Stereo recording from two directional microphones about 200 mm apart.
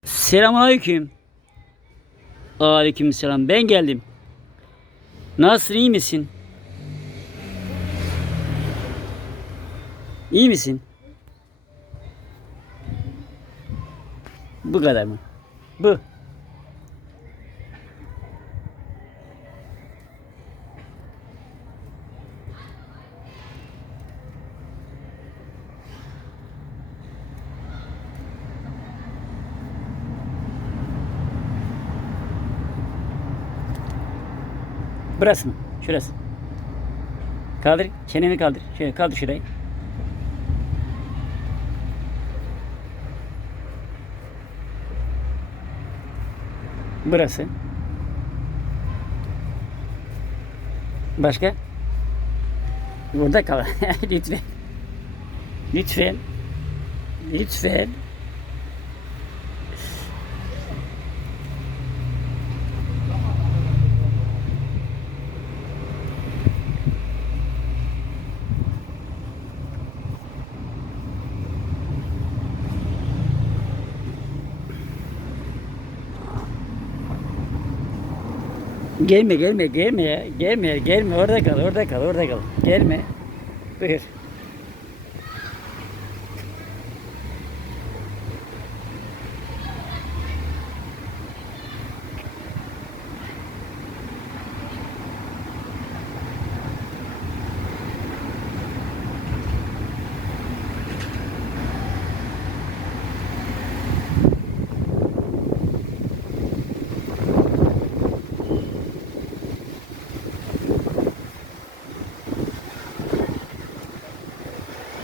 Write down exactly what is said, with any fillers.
Selamünaleyküm. Aleykümselam. Ben geldim. Nasılsın, iyi misin? İyi misin? Bu kadar mı? Bu. Burası mı? Şurası. Kaldır. Çeneni kaldır. Şöyle kaldır şurayı. Burası. Başka? Burada kal. Lütfen. Lütfen. Lütfen. Gelme gelme gelme ya. Gelme gelme orada kal orada kal orada kal. Gelme. Buyur.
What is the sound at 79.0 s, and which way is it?
Speech, 5° left (ahead or behind).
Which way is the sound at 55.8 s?
15° left (ahead or behind).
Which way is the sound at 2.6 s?
5° left (ahead or behind).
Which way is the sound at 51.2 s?
10° left (ahead or behind).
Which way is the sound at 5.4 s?
5° left (ahead or behind).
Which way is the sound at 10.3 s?
15° left (ahead or behind).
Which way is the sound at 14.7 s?
20° left (ahead or behind).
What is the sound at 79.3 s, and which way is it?
Speech, 15° left (ahead or behind).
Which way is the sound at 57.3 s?
15° left (ahead or behind).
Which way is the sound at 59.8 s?
15° left (ahead or behind).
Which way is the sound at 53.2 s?
15° left (ahead or behind).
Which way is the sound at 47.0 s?
10° left (ahead or behind).